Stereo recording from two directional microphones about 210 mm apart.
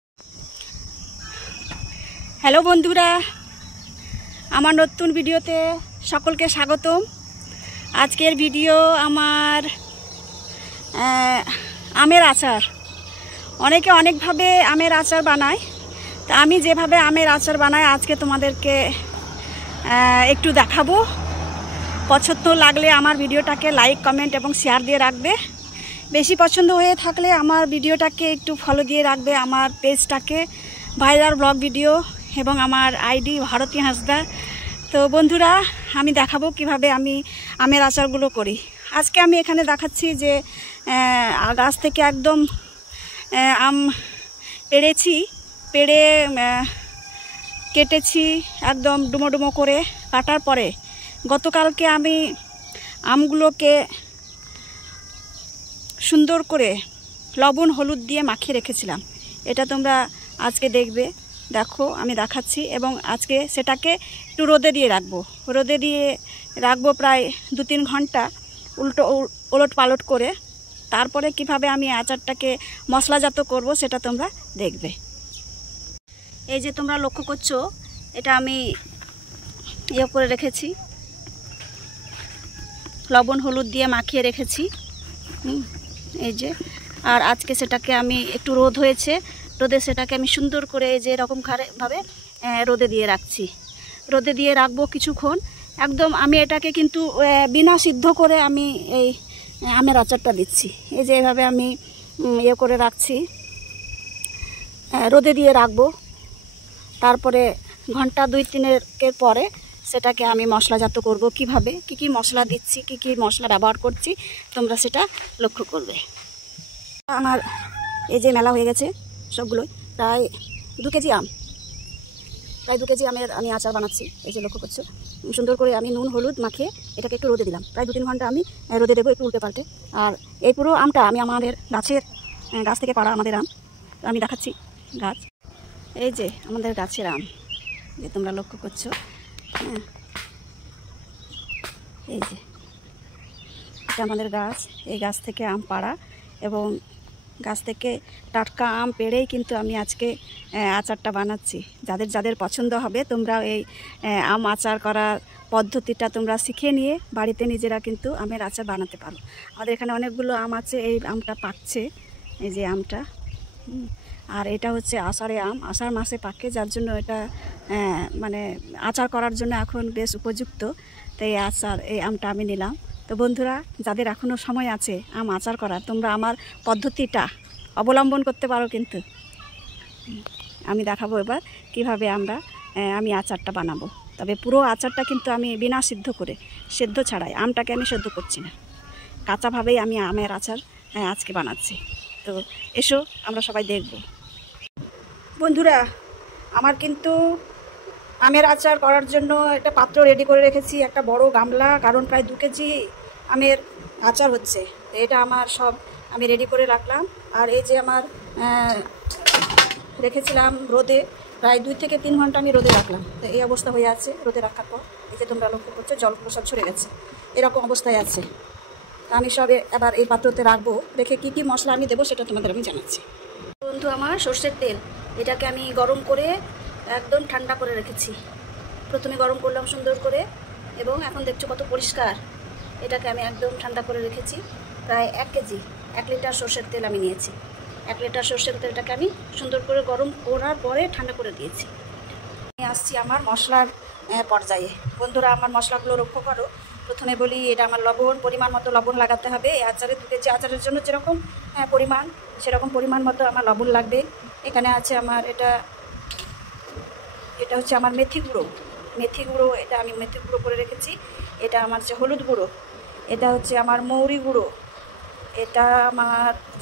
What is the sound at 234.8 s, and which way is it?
A woman's voice, 15° right (ahead or behind).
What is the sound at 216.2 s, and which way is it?
A woman's voice, 25° right (ahead or behind).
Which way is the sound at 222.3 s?
30° right (ahead or behind).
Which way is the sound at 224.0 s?
5° right (ahead or behind).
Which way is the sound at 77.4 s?
Centre (ahead or behind).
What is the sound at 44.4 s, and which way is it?
Speech, 10° left (ahead or behind).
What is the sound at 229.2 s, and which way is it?
A woman's voice, 10° right (ahead or behind).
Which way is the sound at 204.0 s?
30° right (ahead or behind).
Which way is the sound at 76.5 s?
Centre (ahead or behind).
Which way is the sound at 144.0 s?
10° left (ahead or behind).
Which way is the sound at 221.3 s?
25° right (ahead or behind).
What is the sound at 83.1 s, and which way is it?
Speech, centre (ahead or behind).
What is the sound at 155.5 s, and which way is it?
Speech, centre (ahead or behind).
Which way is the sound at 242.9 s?
15° right (ahead or behind).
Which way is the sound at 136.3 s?
5° left (ahead or behind).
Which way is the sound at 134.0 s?
10° right (ahead or behind).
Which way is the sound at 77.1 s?
20° right (ahead or behind).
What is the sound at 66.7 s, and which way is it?
Speech, 5° left (ahead or behind).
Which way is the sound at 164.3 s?
5° right (ahead or behind).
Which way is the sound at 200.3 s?
15° right (ahead or behind).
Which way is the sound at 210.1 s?
25° right (ahead or behind).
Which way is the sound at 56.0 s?
5° left (ahead or behind).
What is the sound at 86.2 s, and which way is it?
Speech, centre (ahead or behind).